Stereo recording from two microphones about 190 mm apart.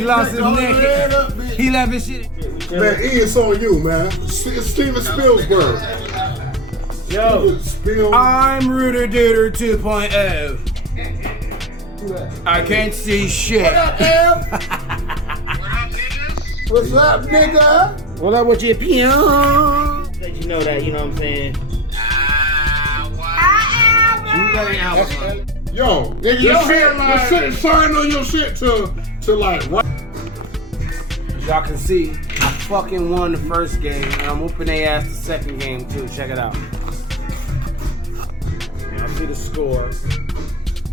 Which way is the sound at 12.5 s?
Centre (ahead or behind).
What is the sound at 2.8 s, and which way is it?
A man's voice, 15° right (ahead or behind).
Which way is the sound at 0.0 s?
5° right (ahead or behind).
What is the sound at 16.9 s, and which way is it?
A man's voice, 25° right (ahead or behind).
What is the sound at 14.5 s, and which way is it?
Music, centre (ahead or behind).